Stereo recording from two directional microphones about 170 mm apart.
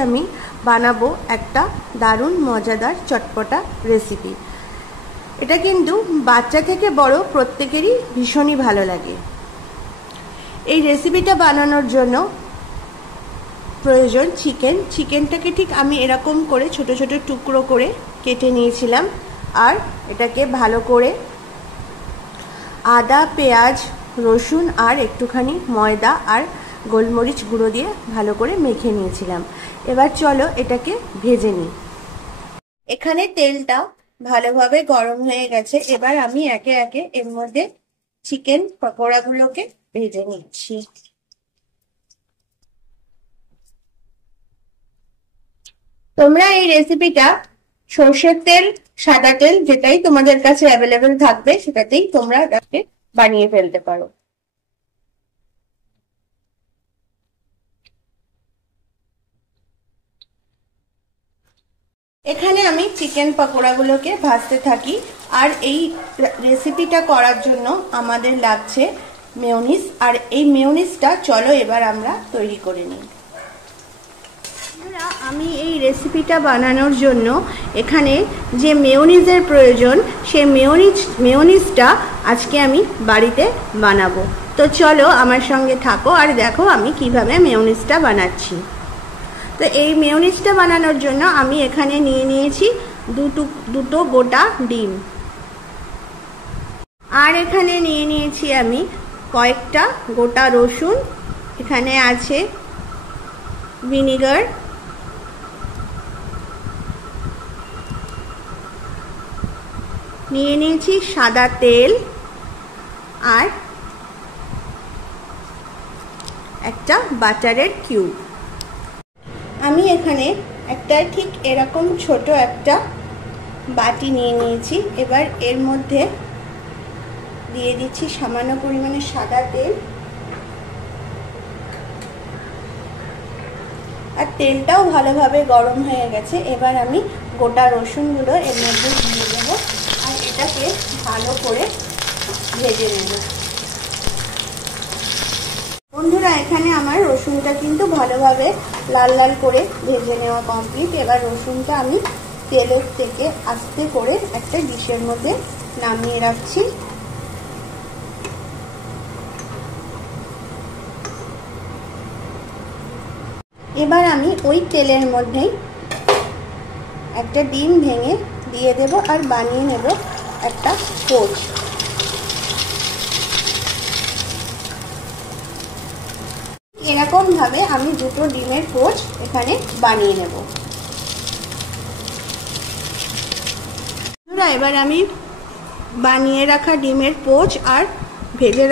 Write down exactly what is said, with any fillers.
আমি বানাবো একটা দারুণ মজাদার চটপটা রেসিপি। এটা কিন্তু বাচ্চা থেকে বড় প্রত্যেকেরই ভীষণই ভালো লাগে। এই রেসিপিটা বানানোর জন্য প্রয়োজন চিকেন। চিকেনটাকে ঠিক আমি এরকম করে ছোট ছোট টুকরো করে কেটে নিয়েছিলাম, আর এটাকে ভালো করে আদা, পেঁয়াজ, রসুন আর একটুখানি ময়দা আর গোলমরিচ গুঁড়ো দিয়ে ভালো করে মেখে নিয়েছিলাম। এবার চলো এটাকে ভেজে নিই। এখানে তেলটা ভালোভাবে গরম হয়ে গেছে। এবার আমি একে একে এর মধ্যে চিকেন পকোড়াগুলোকে ভেজে নিচ্ছি। তোমরা এই রেসিপিটা সর্ষের তেল, সাদা তেল যেটাই তোমাদের কাছে অ্যাভেলেবেল থাকবে সেটাতেই তোমরা এটাকে বানিয়ে ফেলতে পারো। এখানে আমি চিকেন পকোড়াগুলোকে ভাজতে থাকি। আর এই রেসিপিটা করার জন্য আমাদের লাগছে মেয়োনিজ, আর এই মেয়োনিজটা চলো এবার আমরা তৈরি করে নিই। আমি এই রেসিপিটা বানানোর জন্য এখানে যে মেয়োনিজের প্রয়োজন সেই মেয়োনিজ মেয়োনিজটা আজকে আমি বাড়িতে বানাবো। তো চলো আমার সঙ্গে থাকো আর দেখো আমি কিভাবে মেয়োনিজটা বানাচ্ছি। তো এই মেয়োনিজটা বানানোর জন্য আমি এখানে নিয়ে নিয়েছি দুটো দুটো গোটা ডিম, আর এখানে নিয়ে নিয়েছি আমি কয়েকটা গোটা রসুন। এখানে আছে ভিনিগার, নিয়ে নিয়েছি সাদা তেল, আর একটা বাটারের কিউব। আমি এখানে একটা ঠিক এরকম ছোট একটা বাটি নিয়ে নিয়েছি। এবার এর মধ্যে দিয়ে দিচ্ছি সামান্য পরিমাণে সাদা তেল, আর তেলটাও ভালোভাবে গরম হয়ে গেছে। এবার আমি গোটা রসুনগুলো এর মধ্যে দিয়ে দেবো, আর এটাকে ভালো করে ভেজে নেব। বন্ধুরা, এখানে আমার রসুনটা কিন্তু ভালোভাবে লাল লাল করে ভেজে নেওয়া কমপ্লিট। এবার রসুনটা আমি তেলের থেকে আস্তে করে একটা ডিশের মধ্যে নামিয়ে রাখছি। এবার আমি ওই তেলের মধ্যেই একটা ডিম ভেঙে দিয়ে দেব, আর বানিয়ে নেব একটা পোচ। এরকম ভাবে আমি দুটো ডিমের পোচ এখানে বানিয়ে নেব। এবার আমি বানিয়ে রাখা ডিমের পোচ আর ভেজে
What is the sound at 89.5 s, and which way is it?
A woman's voice, 15° left (ahead or behind).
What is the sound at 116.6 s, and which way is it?
A woman's voice, 20° left (ahead or behind).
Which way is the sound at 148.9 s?
20° left (ahead or behind).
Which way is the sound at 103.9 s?
Centre (ahead or behind).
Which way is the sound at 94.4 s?
5° left (ahead or behind).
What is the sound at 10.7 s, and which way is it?
A woman's voice, 35° left (ahead or behind).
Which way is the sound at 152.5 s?
20° left (ahead or behind).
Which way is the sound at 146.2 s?
10° left (ahead or behind).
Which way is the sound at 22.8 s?
20° left (ahead or behind).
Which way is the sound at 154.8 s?
20° left (ahead or behind).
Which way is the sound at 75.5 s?
5° left (ahead or behind).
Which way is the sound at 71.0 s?
35° right (ahead or behind).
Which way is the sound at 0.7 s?
20° left (ahead or behind).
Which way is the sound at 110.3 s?
5° left (ahead or behind).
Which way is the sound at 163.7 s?
20° left (ahead or behind).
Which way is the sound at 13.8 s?
30° left (ahead or behind).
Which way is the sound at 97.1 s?
10° left (ahead or behind).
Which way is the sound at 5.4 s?
20° left (ahead or behind).